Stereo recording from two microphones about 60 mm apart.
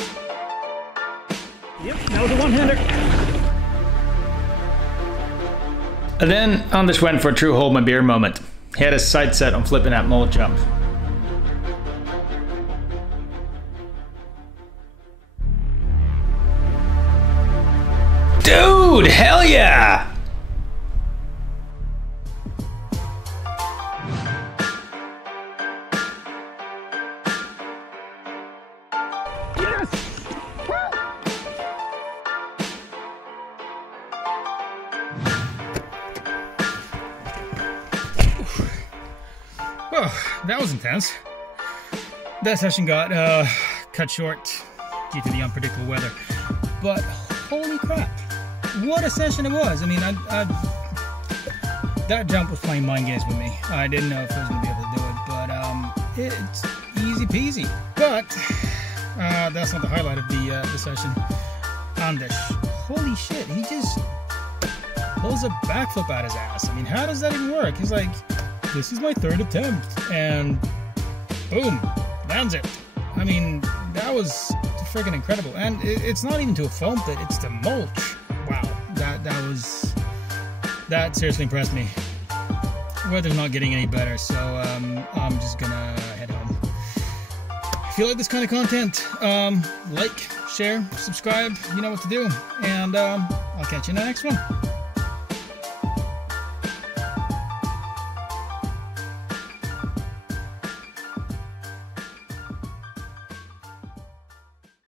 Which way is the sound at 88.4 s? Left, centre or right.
Centre.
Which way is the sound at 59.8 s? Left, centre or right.
Centre.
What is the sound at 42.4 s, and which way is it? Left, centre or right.
Speech, left.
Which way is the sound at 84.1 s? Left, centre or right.
Left.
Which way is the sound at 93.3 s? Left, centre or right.
Centre.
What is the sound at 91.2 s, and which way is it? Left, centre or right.
Speech, centre.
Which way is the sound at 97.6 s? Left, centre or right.
Centre.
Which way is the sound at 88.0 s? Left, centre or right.
Centre.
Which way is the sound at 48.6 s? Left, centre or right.
Centre.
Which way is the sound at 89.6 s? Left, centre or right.
Centre.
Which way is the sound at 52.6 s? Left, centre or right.
Centre.